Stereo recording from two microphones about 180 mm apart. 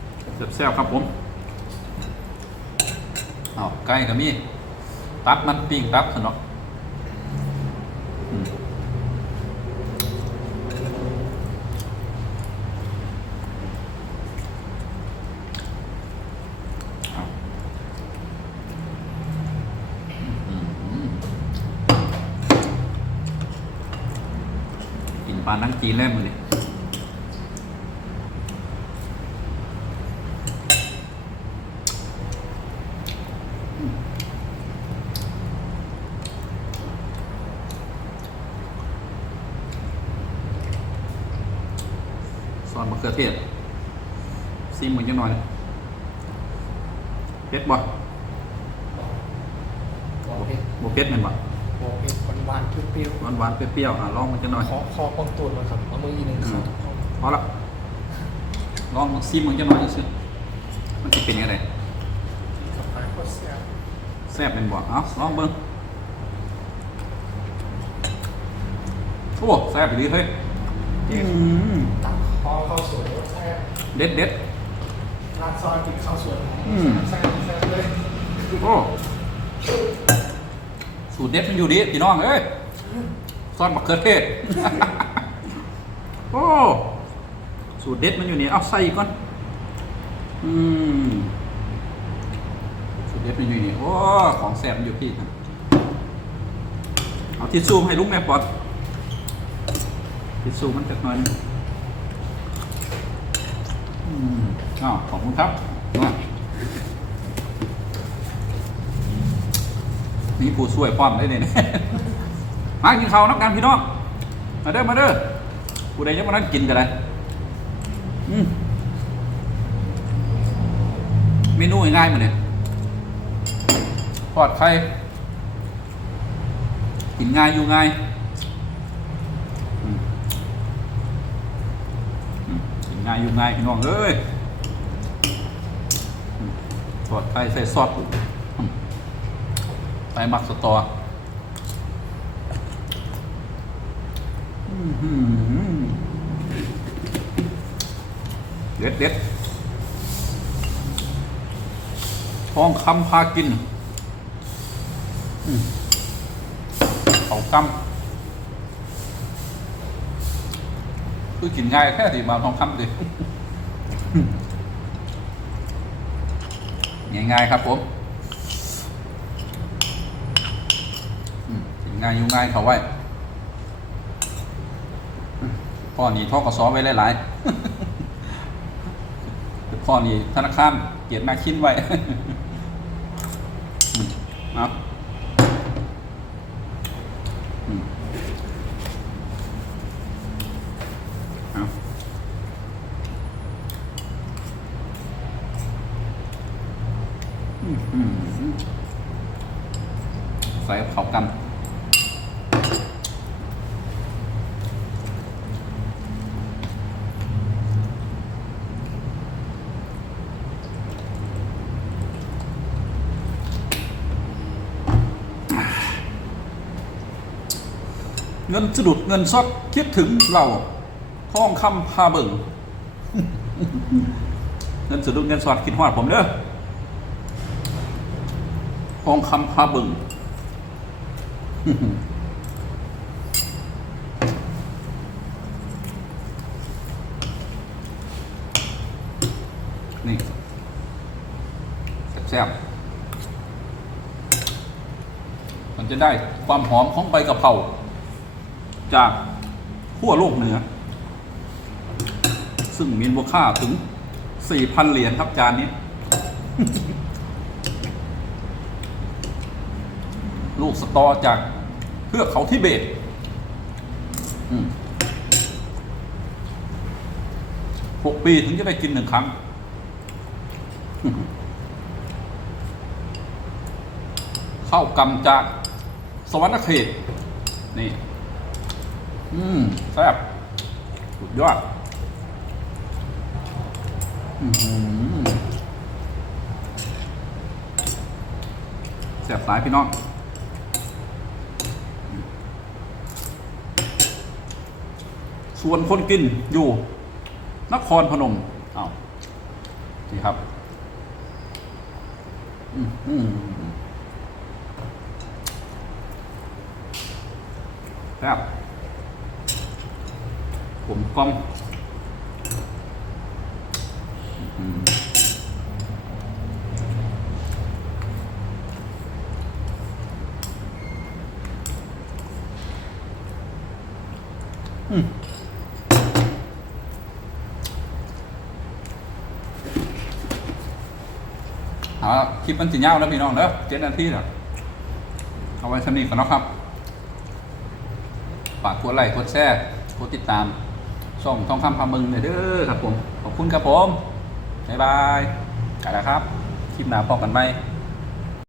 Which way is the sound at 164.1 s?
15° left (ahead or behind).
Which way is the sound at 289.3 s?
15° left (ahead or behind).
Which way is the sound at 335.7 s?
15° left (ahead or behind).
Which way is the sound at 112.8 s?
15° left (ahead or behind).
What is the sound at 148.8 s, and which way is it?
Speech, 15° left (ahead or behind).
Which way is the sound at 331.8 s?
20° left (ahead or behind).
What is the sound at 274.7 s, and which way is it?
A man's voice, 20° left (ahead or behind).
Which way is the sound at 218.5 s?
15° left (ahead or behind).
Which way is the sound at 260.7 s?
20° left (ahead or behind).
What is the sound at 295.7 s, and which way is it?
A man's voice, 15° left (ahead or behind).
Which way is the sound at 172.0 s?
20° left (ahead or behind).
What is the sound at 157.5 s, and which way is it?
A man's voice, 20° left (ahead or behind).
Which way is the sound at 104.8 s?
20° left (ahead or behind).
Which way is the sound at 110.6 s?
15° left (ahead or behind).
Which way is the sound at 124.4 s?
20° left (ahead or behind).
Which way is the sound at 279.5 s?
20° left (ahead or behind).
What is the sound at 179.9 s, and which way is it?
A man's voice, 20° left (ahead or behind).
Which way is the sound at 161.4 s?
20° left (ahead or behind).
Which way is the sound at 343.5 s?
20° left (ahead or behind).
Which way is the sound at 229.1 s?
15° left (ahead or behind).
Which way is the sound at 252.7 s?
15° left (ahead or behind).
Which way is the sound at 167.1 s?
15° left (ahead or behind).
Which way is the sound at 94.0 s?
20° left (ahead or behind).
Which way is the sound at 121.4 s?
10° left (ahead or behind).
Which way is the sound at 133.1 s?
15° left (ahead or behind).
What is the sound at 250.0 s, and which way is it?
A man's voice, 15° left (ahead or behind).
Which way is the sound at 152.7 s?
10° left (ahead or behind).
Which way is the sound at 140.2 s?
15° left (ahead or behind).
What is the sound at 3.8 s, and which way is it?
A man's voice, 20° left (ahead or behind).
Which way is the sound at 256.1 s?
20° right (ahead or behind).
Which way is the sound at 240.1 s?
15° left (ahead or behind).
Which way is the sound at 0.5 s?
15° left (ahead or behind).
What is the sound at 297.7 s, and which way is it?
A man's voice, 15° left (ahead or behind).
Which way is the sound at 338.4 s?
15° left (ahead or behind).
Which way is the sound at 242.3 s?
15° left (ahead or behind).